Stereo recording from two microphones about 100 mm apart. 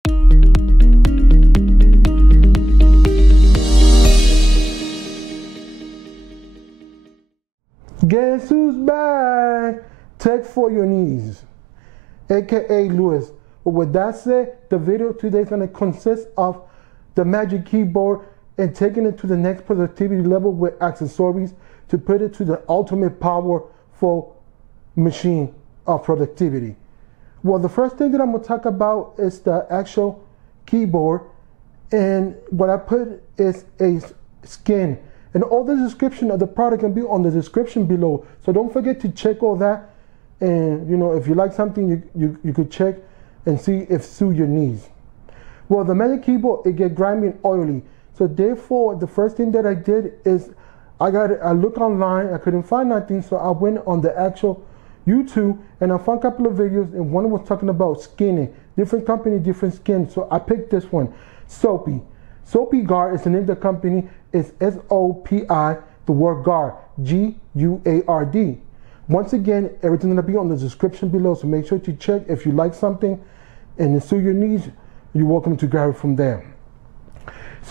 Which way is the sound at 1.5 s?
Centre (ahead or behind).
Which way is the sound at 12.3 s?
15° right (ahead or behind).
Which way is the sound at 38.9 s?
15° right (ahead or behind).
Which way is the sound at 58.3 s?
20° right (ahead or behind).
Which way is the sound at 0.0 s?
Centre (ahead or behind).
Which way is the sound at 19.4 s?
20° right (ahead or behind).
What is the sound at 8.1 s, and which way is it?
Speech, 15° right (ahead or behind).